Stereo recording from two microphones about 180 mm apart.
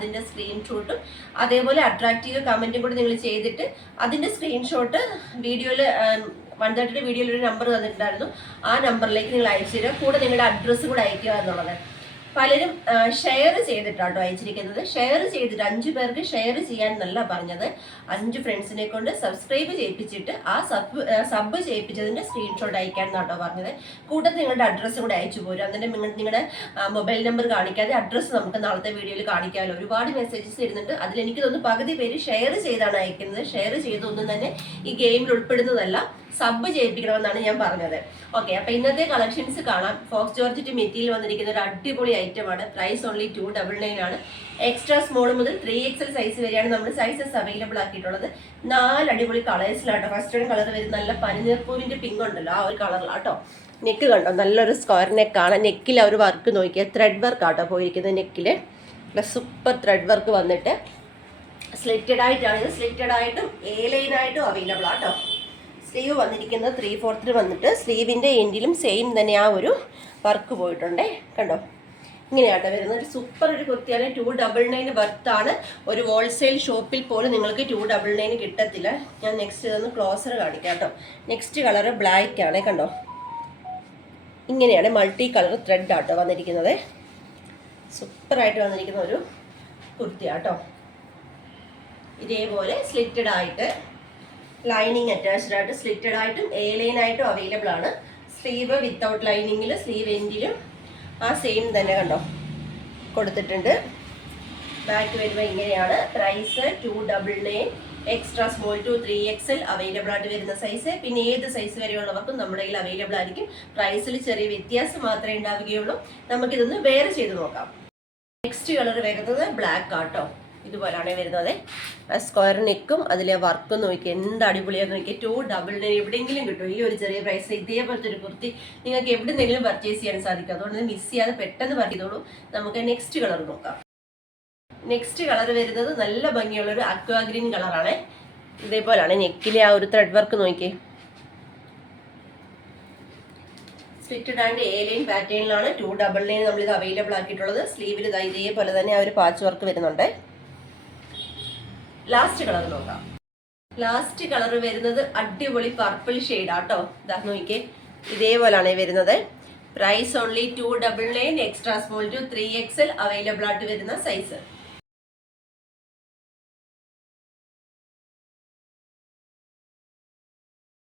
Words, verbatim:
അതിൻ്റെ സ്ക്രീൻഷോട്ടും അതേപോലെ അട്രാക്റ്റീവ് കമൻറ്റും കൂടി നിങ്ങൾ ചെയ്തിട്ട് അതിൻ്റെ സ്ക്രീൻഷോട്ട് വീഡിയോയിൽ വൺ തേർട്ടിയുടെ വീഡിയോയിൽ ഒരു നമ്പർ തന്നിട്ടുണ്ടായിരുന്നു. ആ നമ്പറിലേക്ക് നിങ്ങൾ അയച്ചു തരിക. കൂടെ നിങ്ങളുടെ അഡ്രസ്സ് കൂടെ അയക്കുക എന്നുള്ളത്. പലരും ഷെയർ ചെയ്തിട്ടാട്ടോ അയച്ചിരിക്കുന്നത്. ഷെയർ ചെയ്തിട്ട് അഞ്ചു പേർക്ക് ഷെയർ ചെയ്യാൻ എന്നല്ല പറഞ്ഞത്, അഞ്ച് ഫ്രണ്ട്സിനെ കൊണ്ട് സബ്സ്ക്രൈബ് ചെയ്യിപ്പിച്ചിട്ട് ആ സബ് സബ് ചെയ്യിപ്പിച്ചതിൻ്റെ സ്ക്രീൻഷോട്ട് അയക്കാൻ എന്നാട്ടോ പറഞ്ഞത്. കൂട്ടത്തിൽ നിങ്ങളുടെ അഡ്രസ്സ് കൂടെ അയച്ചു പോരും. അതിൻ്റെ നിങ്ങളുടെ മൊബൈൽ നമ്പർ കാണിക്കാതെ അഡ്രസ്സ് നമുക്ക് നാളത്തെ വീഡിയോയിൽ കാണിക്കാമല്ലോ. ഒരുപാട് മെസ്സേജസ് വരുന്നുണ്ട്. അതിലെനിക്ക് തോന്നുന്നു പകുതി പേര് ഷെയർ ചെയ്താണ് അയക്കുന്നത്. ഷെയർ ചെയ്തൊന്നും തന്നെ ഈ ഗെയിമിൽ ഉൾപ്പെടുന്നതല്ല, സബ് ചെയ്യിപ്പിക്കണമെന്നാണ് ഞാൻ പറഞ്ഞത്. ഓക്കെ, അപ്പൊ ഇന്നത്തെ കളക്ഷൻസ് കാണാം. ഫോക്സ് ജോർജറ്റ് മെറ്റീരിയൽ വന്നിരിക്കുന്ന ഒരു അടിപൊളി ഐറ്റം ആണ്. Price only to double nine ആണ്. എക്സ്ട്രാ സ്മോൾ മുതൽ ത്രീ എക്സൽ സൈസ് വരെയാണ് നമ്മൾ സൈസസ് അവൈലബിൾ ആക്കിയിട്ടുള്ളത്. നാല് അടിപൊളി കളേഴ്സിലാട്ടോ. ഫസ്റ്റ് ഒരു കളർ വരുന്നത് നല്ല പനിനീർപ്പൂവിന്റെ പിങ്ക് ഉണ്ടല്ലോ, ആ ഒരു കളറിലാട്ടോ. നെക്ക് കണ്ടോ, നല്ലൊരു സ്ക്വയർ നെക്കാണ്. നെക്കിൽ ആ ഒരു വർക്ക് നോക്കിയാൽ ത്രെഡ് വർക്ക് ആട്ടോ പോയിരിക്കുന്നത്. നെക്കില് സൂപ്പർ ത്രെഡ് വർക്ക് വന്നിട്ട് സ്ലിറ്റഡ് ആയിട്ടാണ് ഇത്. സ്ലിറ്റഡ് ആയിട്ടും എ ലൈനായിട്ടും അവൈലബിൾ ആട്ടോ. സ്ലീവ് വന്നിരിക്കുന്നത് ത്രീ ഫോർത്തിൽ വന്നിട്ട് സ്ലീവിൻ്റെ എൻഡിലും സെയിം തന്നെ ആ ഒരു വർക്ക് പോയിട്ടുണ്ടേ. കണ്ടോ, ഇങ്ങനെയാട്ടോ വരുന്നത്. ഒരു സൂപ്പർ ഒരു കുർത്തിയാണ്. To double nine ബർത്താണ്. ഒരു ഹോൾസെയിൽ ഷോപ്പിൽ പോലും നിങ്ങൾക്ക് ടു ഡബിൾ നയൻ കിട്ടത്തില്ല. ഞാൻ നെക്സ്റ്റ് ഇതൊന്ന് ക്ലോസർ കാണിക്കാം കേട്ടോ. നെക്സ്റ്റ് കളറ് ബ്ലാക്ക് ആണ്. കണ്ടോ, ഇങ്ങനെയാണ് മൾട്ടി കളർ ത്രെഡ് ആട്ടോ വന്നിരിക്കുന്നത്. സൂപ്പറായിട്ട് വന്നിരിക്കുന്ന ഒരു കുർത്തിയാട്ടോ. ഇതേപോലെ സ്ലിറ്റഡ് ആയിട്ട് ലൈനിങ് അറ്റാച്ച്ഡ് ആയിട്ട് സ്ലിറ്റഡ് ആയിട്ടും എ ലൈനായിട്ടും അവൈലബിൾ ആണ്. സ്ലീവ് വിത്തൗട്ട് ലൈനിങ്ങിൽ സ്ലീവ് എൻഡിലും ആ സെയിം തന്നെ കണ്ടോ കൊടുത്തിട്ടുണ്ട്. ബാക്ക് വരുമ്പോൾ ഇങ്ങനെയാണ്. Price to double nine. Extra small to three Excel available ആയിട്ട് വരുന്ന സൈസ്. പിന്നെ ഏത് സൈസ് വരെയുള്ളവർക്കും നമ്മുടെ കയ്യിൽ അവൈലബിൾ ആയിരിക്കും. പ്രൈസിൽ ചെറിയ വ്യത്യാസം മാത്രമേ ഉണ്ടാവുകയുള്ളൂ. നമുക്കിതൊന്ന് വെയർ ചെയ്ത് നോക്കാം. നെക്സ്റ്റ് കളർ വരുന്നത് ബ്ലാക്ക് ആട്ടോ. ഇതുപോലെയാണ് വരുന്നത്. സ്ക്വയർ നെക്കും അതിലെ വർക്കും നോക്കി എന്ത് അടിപൊളിയാന്ന് നോക്കി. ടു ഡബിൾ നയൻ എവിടെയെങ്കിലും കിട്ടും ഈ ഒരു ചെറിയ പ്രൈസ്. ഇതേപോലത്തെ ഒരു കുർത്തി നിങ്ങൾക്ക് എവിടെയെങ്കിലും പർച്ചേസ് ചെയ്യാൻ സാധിക്കും. അതുകൊണ്ട് മിസ് ചെയ്യാതെ പെട്ടെന്ന് പറ്റിയതോളൂ. നമുക്ക് നെക്സ്റ്റ് കളർ നോക്കാം. നെക്സ്റ്റ് കളർ വരുന്നത് നല്ല ഭംഗിയുള്ളൊരു അക്വാ ഗ്രീൻ കളറാണ്. ഇതേപോലെയാണ് നെക്കിലെ ആ ഒരു ത്രെഡ് വർക്ക് നോക്കി. സ്ലിറ്റഡ് ആൻഡ് എ ലൈൻ പാറ്റേണിലാണ് ടു ഡബിൾ നയൻ നമ്മളിത് അവൈലബിൾ ആക്കിയിട്ടുള്ളത്. സ്ലീവിൽ ഇതേപോലെ തന്നെ ആ ഒരു പാച്ച് വർക്ക് വരുന്നുണ്ട്. ലാസ്റ്റ് കളർ നോക്കാം. ലാസ്റ്റ് കളർ വരുന്നത് അടിപൊളി പർപ്പിൾ ഷെയ്ഡ് ആട്ടോ. ഇതാ നോക്കിയേ, ഇതേപോലാണ് വരുന്നത്. Price only to double nine. Extra small to three Excel available ആയിട്ട് വരുന്ന സൈസ്.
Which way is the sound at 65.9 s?
15° left (ahead or behind).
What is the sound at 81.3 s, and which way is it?
A woman's voice, 30° left (ahead or behind).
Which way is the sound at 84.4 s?
30° left (ahead or behind).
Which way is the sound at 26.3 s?
5° left (ahead or behind).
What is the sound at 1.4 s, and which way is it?
A woman's voice, 5° left (ahead or behind).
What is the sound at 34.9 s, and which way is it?
A woman's voice, 5° left (ahead or behind).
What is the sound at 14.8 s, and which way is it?
A woman's voice, 5° left (ahead or behind).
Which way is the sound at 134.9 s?
10° left (ahead or behind).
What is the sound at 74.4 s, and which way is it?
A woman's voice, 10° left (ahead or behind).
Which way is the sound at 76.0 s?
30° left (ahead or behind).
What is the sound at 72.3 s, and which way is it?
A woman's voice, 20° left (ahead or behind).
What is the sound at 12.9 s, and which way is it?
A woman's voice, 5° left (ahead or behind).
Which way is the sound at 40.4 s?
5° left (ahead or behind).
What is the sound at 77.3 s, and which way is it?
A woman's voice, 5° left (ahead or behind).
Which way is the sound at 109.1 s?
10° left (ahead or behind).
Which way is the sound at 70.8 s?
10° left (ahead or behind).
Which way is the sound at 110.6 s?
10° left (ahead or behind).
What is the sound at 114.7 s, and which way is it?
A woman's voice, 10° left (ahead or behind).